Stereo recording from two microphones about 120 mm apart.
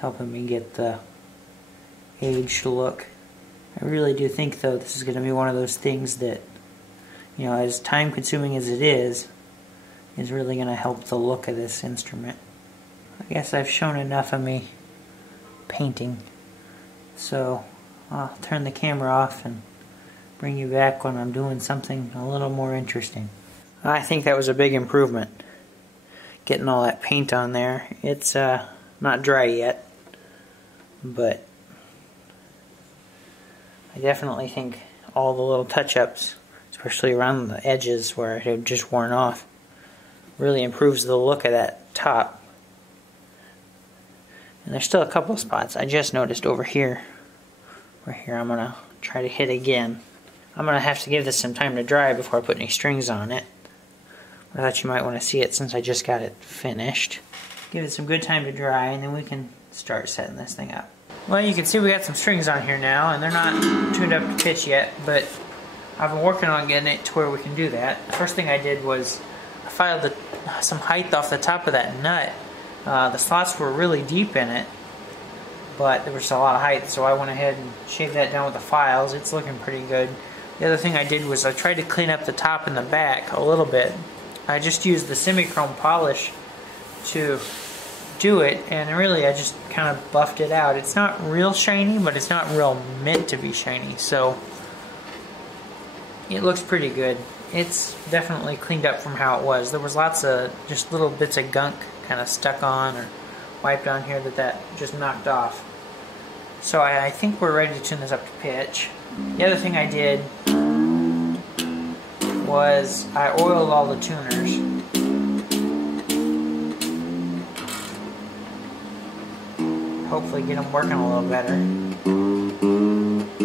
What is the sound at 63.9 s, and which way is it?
Speech, 25° left (ahead or behind).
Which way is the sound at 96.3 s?
15° left (ahead or behind).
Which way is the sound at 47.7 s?
20° left (ahead or behind).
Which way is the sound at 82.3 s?
25° left (ahead or behind).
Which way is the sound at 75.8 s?
20° left (ahead or behind).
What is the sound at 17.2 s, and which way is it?
Speech, 20° left (ahead or behind).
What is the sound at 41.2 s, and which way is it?
Speech, 20° left (ahead or behind).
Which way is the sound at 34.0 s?
15° left (ahead or behind).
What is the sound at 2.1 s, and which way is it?
Speech, 20° left (ahead or behind).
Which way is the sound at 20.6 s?
20° left (ahead or behind).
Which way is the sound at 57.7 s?
20° left (ahead or behind).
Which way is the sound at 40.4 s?
10° left (ahead or behind).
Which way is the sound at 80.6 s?
20° left (ahead or behind).